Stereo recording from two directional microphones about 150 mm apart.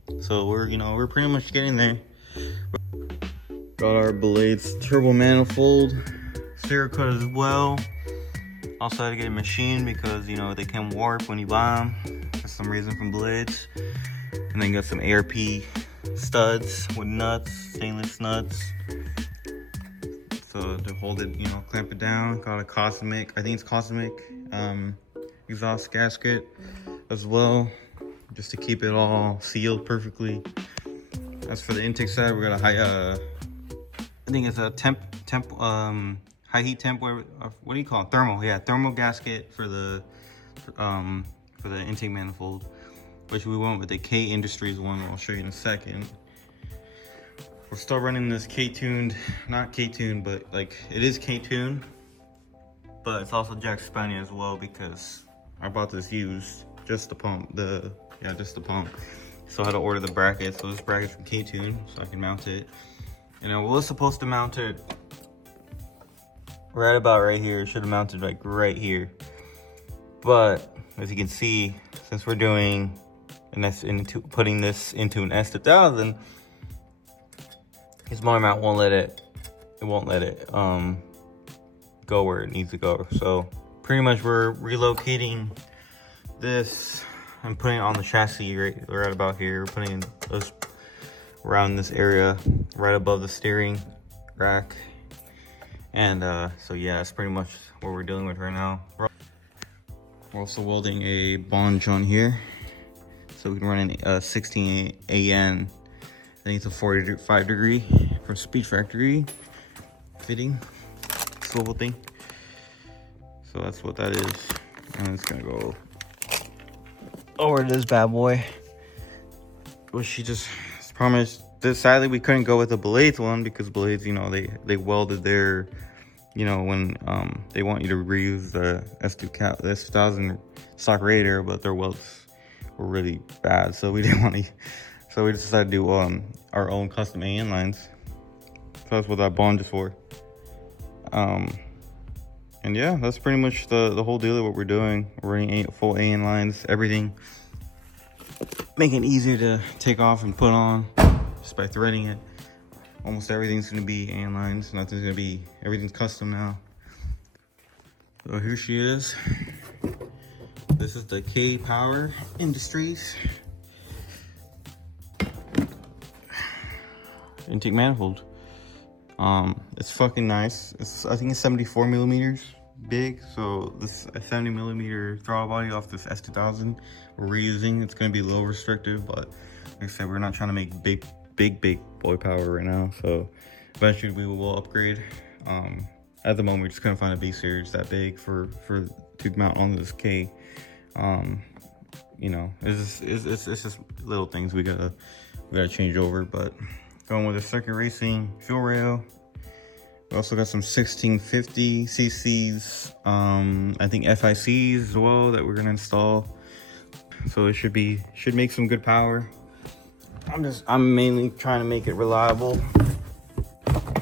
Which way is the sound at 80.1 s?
20° left (ahead or behind).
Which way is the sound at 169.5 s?
30° left (ahead or behind).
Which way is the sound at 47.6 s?
25° left (ahead or behind).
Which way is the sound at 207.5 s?
90° left.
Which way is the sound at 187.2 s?
40° left (ahead or behind).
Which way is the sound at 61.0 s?
25° left (ahead or behind).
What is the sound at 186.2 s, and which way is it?
Speech, 90° left.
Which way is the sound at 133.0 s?
15° left (ahead or behind).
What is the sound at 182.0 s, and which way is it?
Speech, 90° left.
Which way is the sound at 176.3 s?
35° left (ahead or behind).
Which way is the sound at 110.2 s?
30° left (ahead or behind).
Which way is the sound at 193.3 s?
30° left (ahead or behind).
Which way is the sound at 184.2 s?
40° left (ahead or behind).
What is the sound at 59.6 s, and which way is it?
Speech, centre (ahead or behind).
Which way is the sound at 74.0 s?
15° left (ahead or behind).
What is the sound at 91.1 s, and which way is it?
Speech, 25° left (ahead or behind).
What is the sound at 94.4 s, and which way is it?
Speech, 25° left (ahead or behind).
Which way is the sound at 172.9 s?
Centre (ahead or behind).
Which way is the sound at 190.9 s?
90° left.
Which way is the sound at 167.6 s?
40° left (ahead or behind).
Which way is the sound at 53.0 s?
5° left (ahead or behind).